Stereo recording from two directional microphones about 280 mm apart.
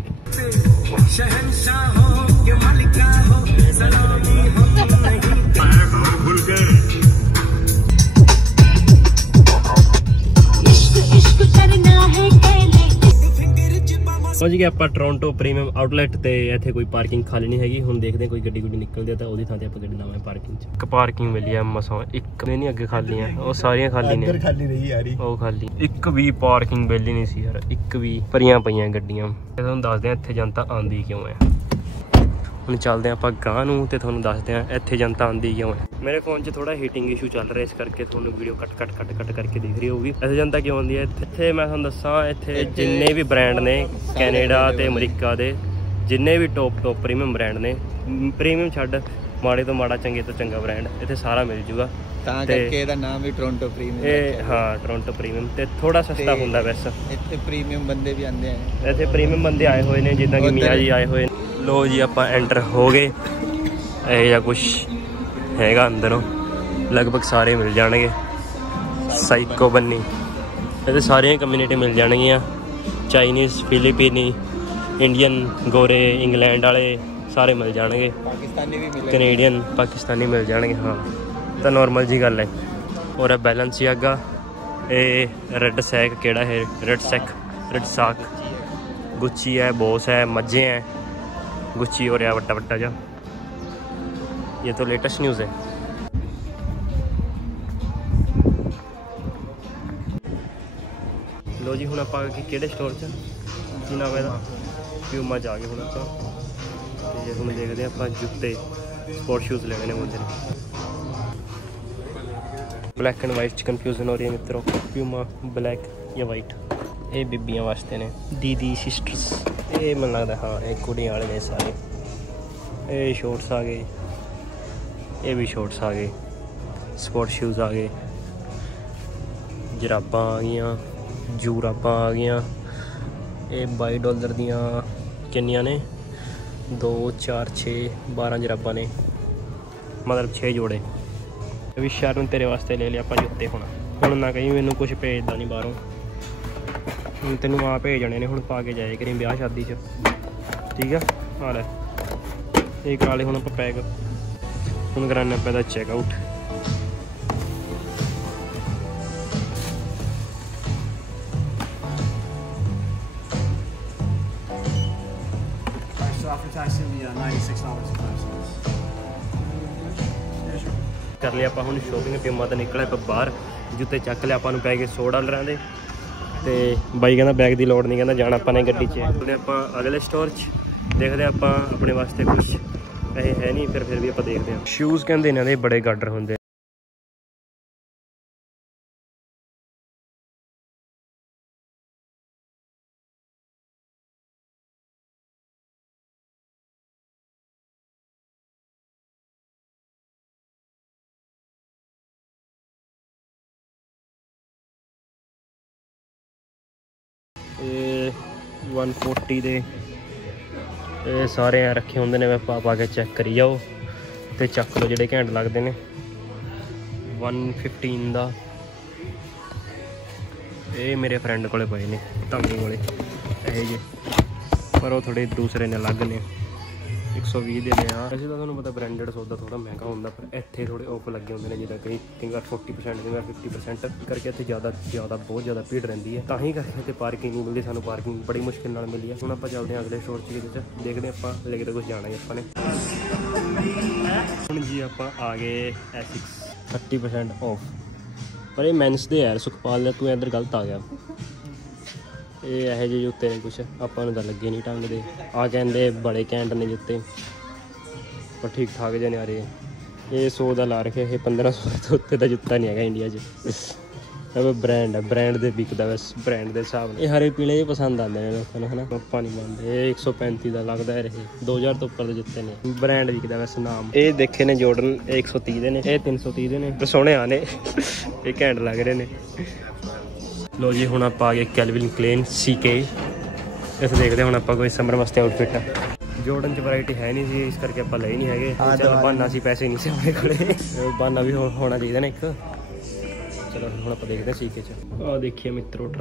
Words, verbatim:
पहुंच गए आप टोरंटो प्रीमियम आउटलैट ते इत्थे कोई पार्किंग खाली नहीं हैगी। हुण देखते हैं कोई गड्डी गुड्डी निकलदी तो उहदी थां ते आपां गड्डी लावांगे पार्किंग च। एक पार्किंग मिली है मसां एक नहीं अगे खाली है वो सारियां खाली ने खाली रही यारी वो खाली एक भी पार्किंग बेली नहीं सी यार एक भी भरियां पईयां गड्डियां। तुहानूं दसदे आ इत्थे जनता आंदी क्यों है। हुण चलदे आ आपां गांह नूं ते तुहानूं दसदे आ इत्थे जनता आंदी क्यों है। मेरे फोन च थोड़ा हीटिंग इशू चल रहा है इस करके तुहानूं video cut cut cut cut करके दिख रही होगी। इत्थे जनता क्यों आंदी है इत्थे मैं तुहानूं दस्सां इत्थे जिन्ने भी ब्रांड ने कैनेडा ते अमरीका दे जिन्ने भी टॉप टॉप प्रीमियम ब्रांड ने प्रीमियम छड्ड माड़े तो माड़ा चंगे तो चंगा ब्रांड इत्थे सारा मिल जूगा तां करके इहदा नाम भी टोरंटो प्रीमियम ए हां टोरंटो प्रीमियम ते थोड़ा सस्ता हुंदा वैसे इत्थे प्रीमियम बंदे भी आंदे हैं इत्थे प्रीमियम बंदे आए हुए ने जिद्दां कि मियां जी आए हुए। लो जी आपां एंटर हो गए ए या कुछ हैगा अंदरों लगभग सारे मिल जाएंगे साइको बन्नी ये सारे कम्यूनिटी मिल जाएगियाँ चाइनीज़ फिलीपीनी इंडियन गोरे इंग्लैंड वाले सारे मिल जाएंगे पाकिस्तानी भी मिले कनेडियन पाकिस्तानी मिल जाएंगे। हाँ तो नॉर्मल जी गल है। और बैलेंसियागा ये रेड सैक केड़ा है रेड सैक रेड साक गुच्ची है बॉस है मज्जे हैं गुच्ची और या वट्टा वट्टा जा ये तो लेटेस्ट न्यूज़ है। लो जी हुण आपां किहड़े स्टोर च की नाम है प्यूमा च आ गए। हुण आपां ते हुण देखदे आपां जुत्ते स्पोर्ट शूज़ लेने ने मुंडे ने। ब्लैक एंड वाइट च कन्फ्यूजन हो रही है मित्रों प्यूमा ब्लैक या वाइट ये बीबियां वास्ते ने दीदी सिस्टर्स ये मैनूं लगदा हाँ ये कुड़ियां वाले ने सारे ये शॉर्ट्स आ गए ये भी शॉर्ट्स आ गए स्पोर्ट शूज़ आ गए जराबां आ गईयां जूराबां आ गईयां ये बाई डॉलर दियां किन्नियां ने दो चार छे बारह जराबां ने मतलब छे जोड़े भी शर्म तेरे वास्ते ले लिया आपां जुत्ते हुण हुण ना कहीं मैनूं कुछ भेजदा नहीं बाहरों हुण तैनूं आ भेजणे ने हुण पा के जाए करीं ब्याह शादी च ठीक है। आ ले ये करा ले हुण आपां पैक हुण कराने पैदा चेकआउट। कर लिया आपां हुण शॉपिंग प्यूमा तो निकले आपां बाहर जुत्ते चक लिया आपां नूं पै गए सौ डॉलर के ते बाई कहना बैग की लोड़ नहीं कहना जाना आपां ने गड्डी च आपां अगले स्टोर च देखते आपां अपने वास्ते कुछ पैसे है नहीं फिर फिर भी आपां देखते हैं। शूज़ कहते इन्हां दे बड़े गाडर होंदे वन फोर्टी दे ये सारे रखे होंगे ने पा पा के चेक करी जाओ तो चक लो जोड़े घैंट लगते हैं। वन फिफ्टीन का ये मेरे फ्रेंड को पे ने धामी को जे पर वो थोड़े दूसरे ने अलग ने एक सौ भी दे आ वैसे तो थोड़ा पता ब्रांडेड सौदा थोड़ा महंगा होंगे पर इतने थोड़े ऑफ लगे होंगे जिदा कई कई बार फोर्टी परसेंट कई बार फिफ्टी परसेंट करके इतने ज़्यादा ज़्यादा बहुत ज़्यादा भीड़ रही है तां ही करके पार्किंग नहीं मिलती सानू पार्किंग बड़ी मुश्किल नाल मिली है। हुण आपां चलते हैं अगले स्टोर च देखते हैं आपां लेके तो कुछ जाना ही आपां ने। हुण जी आपां आ गए एसिक्स थर्टी परसेंट ऑफ पर ये मैंस दे यार सुखपाल तू इधर गलत आ गया ये यह जे जुत्ते ने कुछ आपां नूं तां लगे नहीं ढंग दे आ कहंदे बड़े घैंट ने जुत्ते पर ठीक ठाक जे ने ये सौ का ला रखे ये पंद्रह सौ तो उत्ते का जुत्ता नहीं है इंडिया च ब्रांड है ब्रांड दे बिकदा बस ब्रांड के हिसाब ये हरे पीले ही पसंद आते हैं लोगों है ना पानी मानते एक सौ पैंती का लगता है रहे दो हज़ार तो उपर के जुत्ते ने ब्रांड बिकदा वैसे नाम ये देखे ने जॉर्डन एक सौ तीह ने ये तीन सौ तीह ने तो सोहने आने ये घैंट लग रहे हैं। लो जी हुण आप आ गए कैल्विन क्लेन सी के इस देखते हुण आपां कोई समर वास्ते आउटफिट है जॉर्डन च वैरायटी है नहीं सी इस करके आपां लई नहीं है चल बहाना सी पैसे नहीं से अपने कोले बहाना भी होना चाहिए ना एक। चलो हुण आपां देखते सी के च आ देखिए मित्रों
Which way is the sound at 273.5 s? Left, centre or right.
Centre.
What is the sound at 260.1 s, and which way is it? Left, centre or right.
Speech, centre.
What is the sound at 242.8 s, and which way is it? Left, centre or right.
Speech, left.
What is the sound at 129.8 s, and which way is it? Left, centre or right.
Speech, centre.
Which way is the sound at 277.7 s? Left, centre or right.
Centre.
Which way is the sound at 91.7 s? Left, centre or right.
Centre.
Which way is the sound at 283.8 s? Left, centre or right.
Centre.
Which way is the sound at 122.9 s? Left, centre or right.
Centre.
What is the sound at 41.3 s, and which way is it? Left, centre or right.
Speech, centre.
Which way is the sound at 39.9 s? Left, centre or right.
Left.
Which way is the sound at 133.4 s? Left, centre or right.
Centre.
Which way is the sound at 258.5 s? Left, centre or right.
Centre.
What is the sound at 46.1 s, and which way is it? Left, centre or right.
Speech, centre.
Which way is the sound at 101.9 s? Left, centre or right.
Centre.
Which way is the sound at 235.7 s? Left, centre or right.
Centre.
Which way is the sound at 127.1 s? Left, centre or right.
Centre.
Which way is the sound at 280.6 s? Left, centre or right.
Centre.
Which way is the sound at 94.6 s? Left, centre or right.
Centre.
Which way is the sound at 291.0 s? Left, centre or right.
Centre.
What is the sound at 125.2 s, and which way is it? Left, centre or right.
Speech, centre.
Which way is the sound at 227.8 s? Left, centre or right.
Centre.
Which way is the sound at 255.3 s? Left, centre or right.
Centre.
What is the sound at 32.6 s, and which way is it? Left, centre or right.
Speech, centre.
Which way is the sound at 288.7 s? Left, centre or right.
Centre.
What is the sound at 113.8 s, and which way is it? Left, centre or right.
Speech, centre.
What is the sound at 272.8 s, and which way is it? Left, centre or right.
Speech, centre.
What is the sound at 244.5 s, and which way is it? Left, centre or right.
Speech, centre.